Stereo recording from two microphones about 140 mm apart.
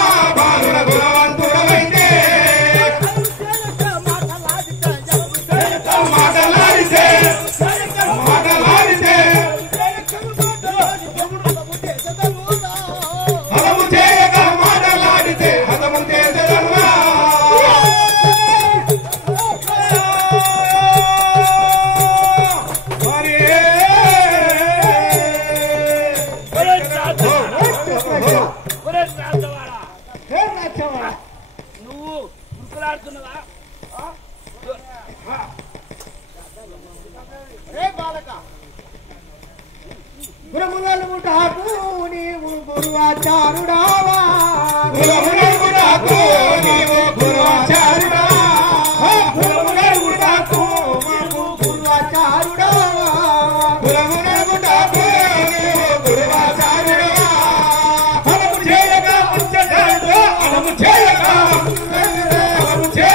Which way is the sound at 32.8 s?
10° right (ahead or behind).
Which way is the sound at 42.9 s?
60° left (ahead or behind).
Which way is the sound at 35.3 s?
60° left (ahead or behind).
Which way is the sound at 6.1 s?
60° left (ahead or behind).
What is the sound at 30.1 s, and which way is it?
Clip-clop, 60° left (ahead or behind).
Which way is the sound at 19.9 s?
60° left (ahead or behind).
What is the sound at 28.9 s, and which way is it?
Music, 10° right (ahead or behind).